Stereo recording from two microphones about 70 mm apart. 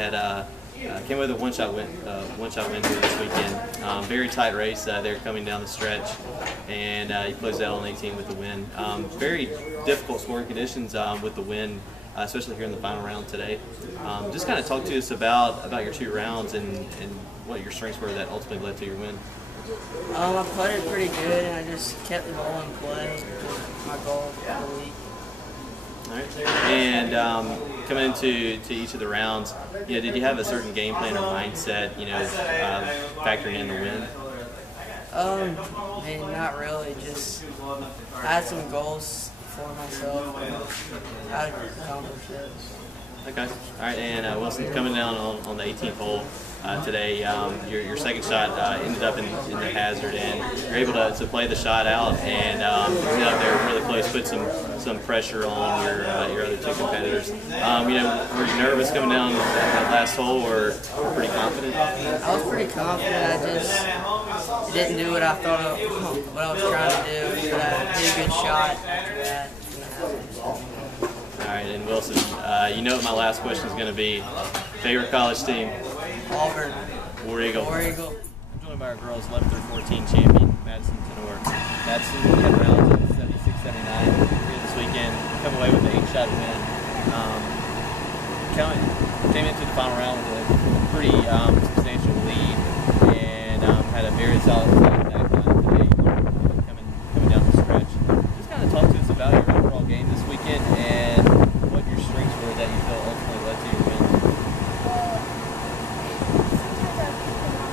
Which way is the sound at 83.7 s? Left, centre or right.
Left.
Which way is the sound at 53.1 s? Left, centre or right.
Centre.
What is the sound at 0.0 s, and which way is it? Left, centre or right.
A man's voice, centre.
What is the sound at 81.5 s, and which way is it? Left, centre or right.
Speech, left.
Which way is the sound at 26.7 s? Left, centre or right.
Centre.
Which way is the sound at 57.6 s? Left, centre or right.
Centre.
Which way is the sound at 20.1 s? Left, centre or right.
Centre.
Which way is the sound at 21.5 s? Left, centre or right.
Centre.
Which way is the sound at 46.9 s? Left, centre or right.
Centre.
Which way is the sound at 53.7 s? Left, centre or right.
Centre.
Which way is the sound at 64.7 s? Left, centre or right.
Centre.